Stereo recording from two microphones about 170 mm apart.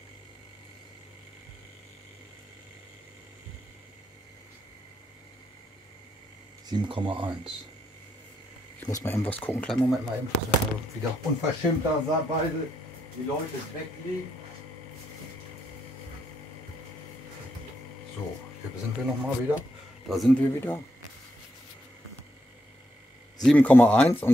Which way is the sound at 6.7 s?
25° right (ahead or behind).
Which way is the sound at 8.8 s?
15° left (ahead or behind).